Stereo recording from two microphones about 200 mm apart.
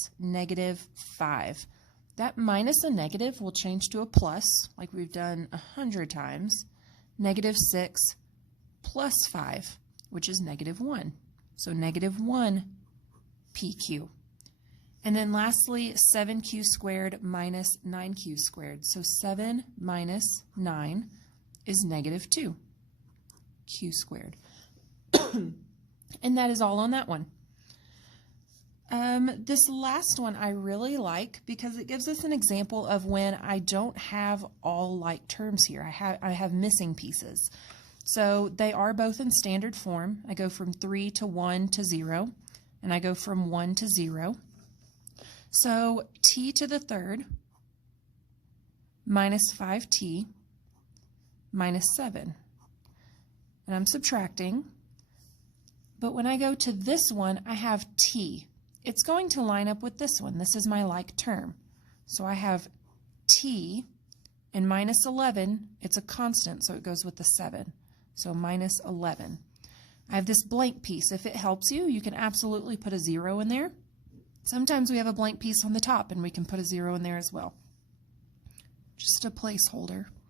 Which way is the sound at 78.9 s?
45° right (ahead or behind).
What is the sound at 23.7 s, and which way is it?
Speech, 45° right (ahead or behind).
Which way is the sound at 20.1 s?
40° right (ahead or behind).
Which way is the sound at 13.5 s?
40° right (ahead or behind).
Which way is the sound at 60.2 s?
40° right (ahead or behind).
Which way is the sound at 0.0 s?
40° right (ahead or behind).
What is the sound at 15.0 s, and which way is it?
A woman's voice, 35° right (ahead or behind).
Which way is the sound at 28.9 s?
35° right (ahead or behind).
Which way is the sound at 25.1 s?
30° right (ahead or behind).